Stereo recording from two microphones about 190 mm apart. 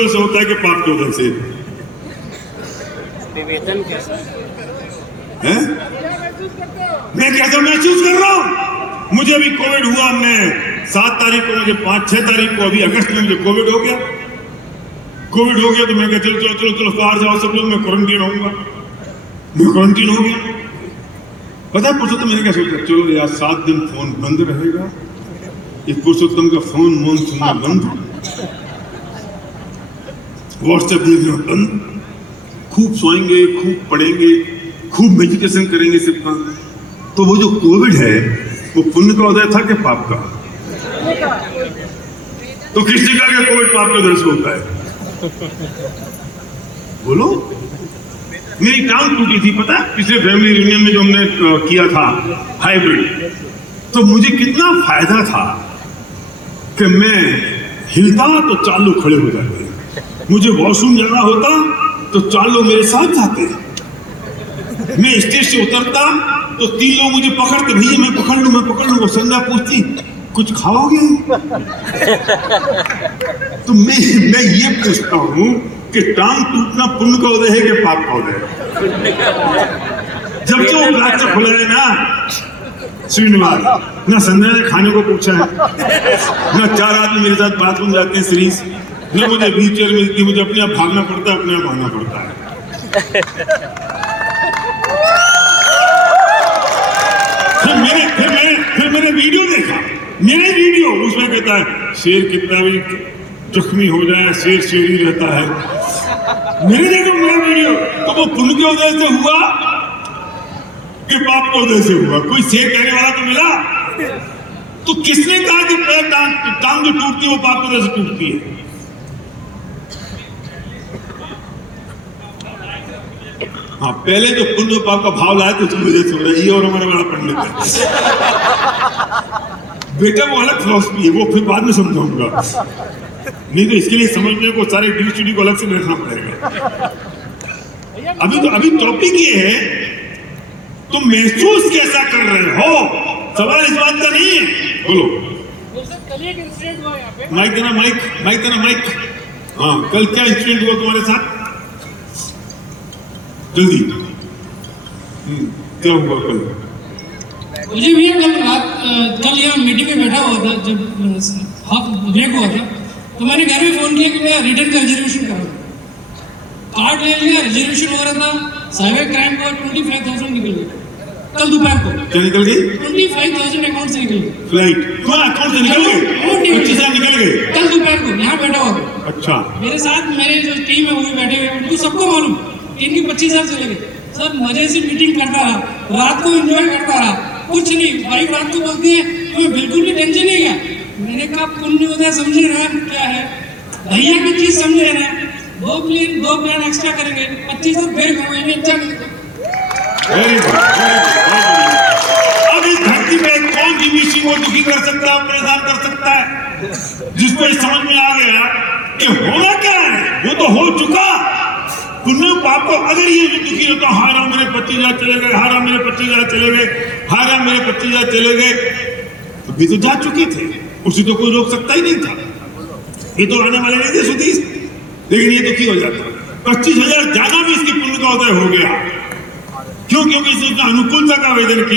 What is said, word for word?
होता है कि पाप की वजह से विवेचन कैसा है? मैं कैसा महसूस कर रहा हूं? मुझे अभी कोविड हुआ, मैं सात तारीख को, मुझे पांच छह तारीख को, अभी अगस्त में मुझे कोविड हो गया। कोविड हो गया तो मैं कहा चलो चलो चलो चलो बाहर जाओ सब लोग, मैं क्वारंटीन रहूंगा। मैं क्वारंटीन हो गया। पता है पुरुषोत्तम मैंने क्या सोचा, चलो यार सात दिन फोन बंद रहेगा, इस पुरुषोत्तम का फोन मोन सुनना बंद, व्हाट्सएप देखना बंद, खूब सोएंगे, खूब पढ़ेंगे, खूब मेडिटेशन करेंगे सबका। तो वो जो कोविड है वो पुण्य का उदय था कि पाप का? तो किसने कहा कि कोविड पाप का उदय से होता है? बोलो। मेरी टांग टूटी थी, पता है, पिछले फैमिली यूनियन में जो हमने किया था हाइब्रिड, तो मुझे कितना फायदा था कि मैं हिलता तो चालू खड़े हो जाते, मुझे वॉशरूम जाना होता तो चालू मेरे साथ जाते, मैं स्टेज से उतरता तो तीन लोग मुझे पकड़ते, भैया मैं पकड़ लूं मैं पकड़ लूं। वो संध्या पूछती कुछ खाओगे? तो मैं मैं ये पूछता हूं कि टांग टूटना पुण्य का उदय है कि पाप का उदय है? जब जो प्लास्टर खुला है ना श्रीनिवास, ना संध्या ने खाने को पूछा है, ना चार आदमी मेरे साथ बाथरूम जाते हैं सीरीज, न मुझे व्हील चेयर मिलती, मुझे अपने आप भागना पड़ता है, अपने आप आना पड़ता है। फिर मैंने फिर मैंने फिर मैंने वीडियो देखा, मेरे वीडियो, उसमें कहता है शेर कितना भी जख्मी हो जाए शेर शेर ही रहता है। मेरे देखो मेरा वीडियो, तो वो पुण्य के उदय से हुआ कि पाप के उदय से हुआ? कोई शेर कहने वाला तो मिला? तो किसने कहा कि पैर टांग टांग जो टूटती है वो पाप के उदय से टूटती है? हाँ, पहले जो पुण्य पाप का भाव लाया तो उसकी वजह से हो रहा है, ये और हमारा बड़ा पंडित है बेटा, वो अलग फिलॉसफी है, वो फिर बाद में समझाऊंगा, नहीं तो इसके लिए समझने को सारे डी स्टूडियो को अलग से रखना पड़ेगा। अभी तो अभी टॉपिक ये है तुम महसूस कैसा कर रहे हो, सवाल इस बात का नहीं है। बोलो माइक देना, माइक माइक देना, माइक। हाँ, कल क्या इंसिडेंट हुआ तुम्हारे साथ? जल्दी क्या हुआ कल? मुझे भी कल रात कल यहाँ मीटिंग में बैठा हुआ था, जब हाफ ब्रेक हुआ था, तो मैंने घर में फोन किया कि मैं रिटर्न का रिजर्वेशन करा, कार्ड ले लिया, रिजर्वेशन हो रहा था, साइबर क्राइम का ट्वेंटी फाइव थाउजेंड निकल गया कल दोपहर को। क्या निकल गई? ट्वेंटी फाइव थाउजेंड अकाउंट से निकल गई। फ्लाइट अकाउंट से निकल गए, पच्चीस हजार निकल गए कल दोपहर को, यहाँ बैठा हुआ था। अच्छा, मेरे साथ मेरे जो टीम है वो भी बैठे हुए, उनको सबको मालूम इनकी पच्चीस हजार चले गए। सर मजे से मीटिंग करता रहा, रात को एंजॉय करता रहा, कुछ नहीं। भाई रात को बोलती है तुम्हें बिल्कुल भी टेंशन नहीं है। मैंने कहा पुण्य उदय समझे ना क्या है, भैया की चीज समझे ना, दो प्लेन दो प्लान एक्स्ट्रा करेंगे, पच्चीस सौ फिर घूमेंगे। अच्छा, अब इस धरती पे कौन सी मिशी को दुखी कर सकता है, परेशान कर सकता है, जिसको इस समझ में आ गया कि होना क्या है, वो तो हो चुका। पुण्य पाप को अगर ये दुखी होता, हारा मेरे पच्चीस हजार चले गए, हारा मेरे पच्चीस हजार चले गए, हारा मेरे पच्चीस हजार चले गए, तो भी तो जा चुके थे, उसी तो कोई रोक सकता ही नहीं था, ये तो आने वाले नहीं थे सुधीश, लेकिन ये दुखी हो जाता। पच्चीस हजार जाना भी इसकी पुण्य का उदय हो गया। क्यों? क्योंकि इसने अनुकूलता का आवेदन किया।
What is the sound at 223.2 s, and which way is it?
A man's voice, 35° left (ahead or behind).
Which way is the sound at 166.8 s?
35° left (ahead or behind).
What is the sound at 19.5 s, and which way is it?
A man's voice, 40° left (ahead or behind).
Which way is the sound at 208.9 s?
35° left (ahead or behind).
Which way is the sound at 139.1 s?
35° left (ahead or behind).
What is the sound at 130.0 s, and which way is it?
A man's voice, 35° left (ahead or behind).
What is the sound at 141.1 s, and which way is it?
A man's voice, 35° left (ahead or behind).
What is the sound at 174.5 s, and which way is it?
A man's voice, 35° left (ahead or behind).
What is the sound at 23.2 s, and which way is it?
A man's voice, 40° left (ahead or behind).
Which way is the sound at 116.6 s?
35° left (ahead or behind).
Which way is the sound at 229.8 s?
35° left (ahead or behind).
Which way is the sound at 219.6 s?
35° left (ahead or behind).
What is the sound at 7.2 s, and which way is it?
A man's voice, 45° left (ahead or behind).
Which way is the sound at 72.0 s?
20° left (ahead or behind).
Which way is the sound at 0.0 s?
45° left (ahead or behind).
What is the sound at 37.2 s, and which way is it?
A man's voice, 15° left (ahead or behind).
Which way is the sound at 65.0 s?
35° left (ahead or behind).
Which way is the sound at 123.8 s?
35° left (ahead or behind).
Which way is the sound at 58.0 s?
25° left (ahead or behind).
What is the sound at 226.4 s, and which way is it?
A man's voice, 35° left (ahead or behind).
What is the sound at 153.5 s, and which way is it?
A man's voice, 35° left (ahead or behind).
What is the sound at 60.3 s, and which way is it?
A man's voice, 30° left (ahead or behind).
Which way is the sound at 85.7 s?
15° left (ahead or behind).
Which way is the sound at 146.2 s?
35° left (ahead or behind).